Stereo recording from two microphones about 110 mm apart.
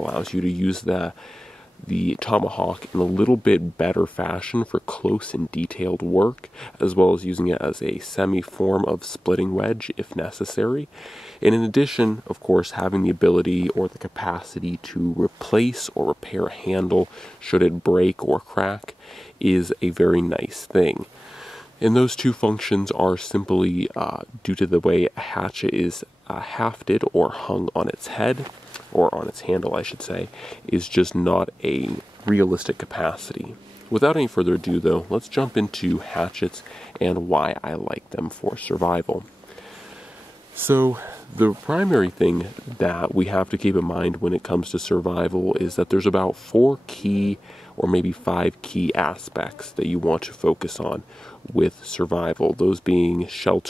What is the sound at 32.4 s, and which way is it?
Speech, 10° right (ahead or behind).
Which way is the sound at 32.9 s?
Centre (ahead or behind).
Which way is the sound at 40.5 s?
20° right (ahead or behind).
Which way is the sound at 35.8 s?
5° left (ahead or behind).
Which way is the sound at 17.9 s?
5° left (ahead or behind).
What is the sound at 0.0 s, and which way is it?
Speech, 5° left (ahead or behind).